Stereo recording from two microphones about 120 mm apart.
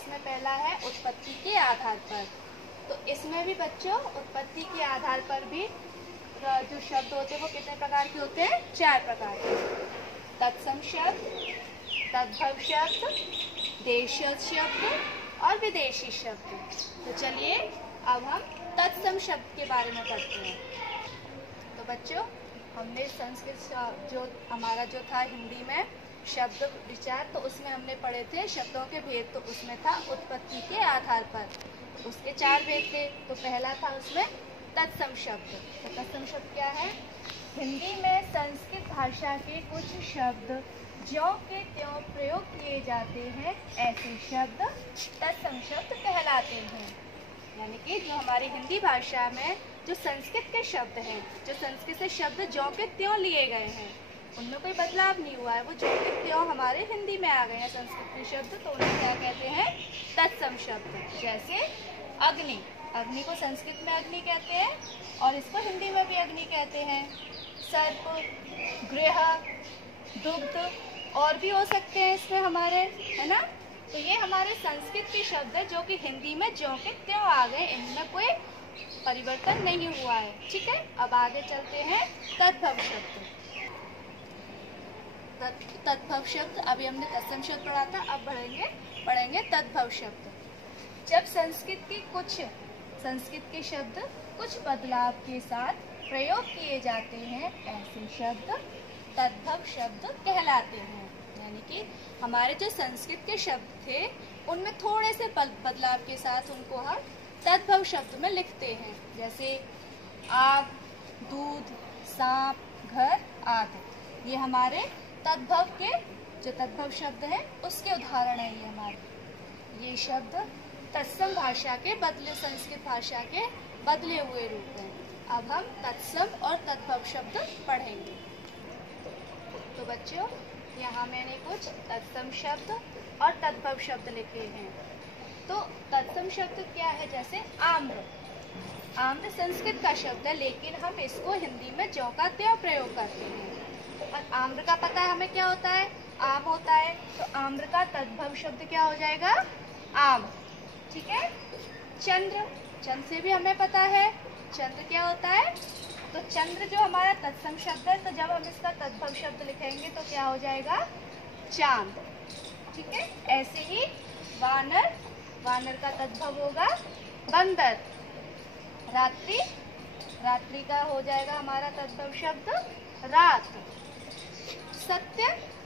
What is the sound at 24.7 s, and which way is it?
A woman's voice, 25° left (ahead or behind).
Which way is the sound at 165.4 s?
25° left (ahead or behind).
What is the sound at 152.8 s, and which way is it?
A woman's voice, 35° left (ahead or behind).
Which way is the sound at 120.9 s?
25° left (ahead or behind).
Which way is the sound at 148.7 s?
10° left (ahead or behind).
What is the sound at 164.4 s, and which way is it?
A child's voice, 40° left (ahead or behind).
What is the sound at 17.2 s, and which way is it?
A woman's voice, 40° left (ahead or behind).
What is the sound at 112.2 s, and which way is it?
A woman's voice, 30° left (ahead or behind).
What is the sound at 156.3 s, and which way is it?
Speech, 20° left (ahead or behind).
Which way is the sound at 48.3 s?
40° left (ahead or behind).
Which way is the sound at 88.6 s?
25° left (ahead or behind).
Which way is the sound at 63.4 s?
45° left (ahead or behind).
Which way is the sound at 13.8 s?
50° left (ahead or behind).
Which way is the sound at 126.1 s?
35° left (ahead or behind).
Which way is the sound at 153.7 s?
30° left (ahead or behind).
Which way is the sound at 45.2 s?
30° left (ahead or behind).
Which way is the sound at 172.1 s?
15° left (ahead or behind).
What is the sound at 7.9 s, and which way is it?
A woman's voice, 20° left (ahead or behind).